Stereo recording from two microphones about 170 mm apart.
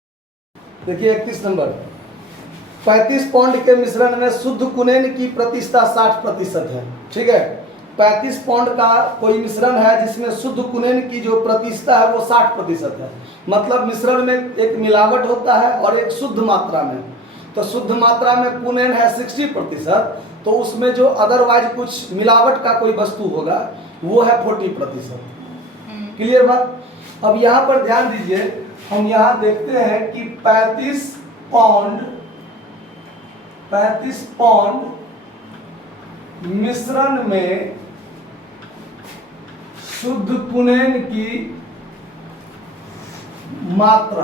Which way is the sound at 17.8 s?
30° right (ahead or behind).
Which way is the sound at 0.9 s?
30° right (ahead or behind).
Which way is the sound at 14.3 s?
30° right (ahead or behind).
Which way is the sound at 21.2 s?
30° right (ahead or behind).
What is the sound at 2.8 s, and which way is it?
Speech, 25° right (ahead or behind).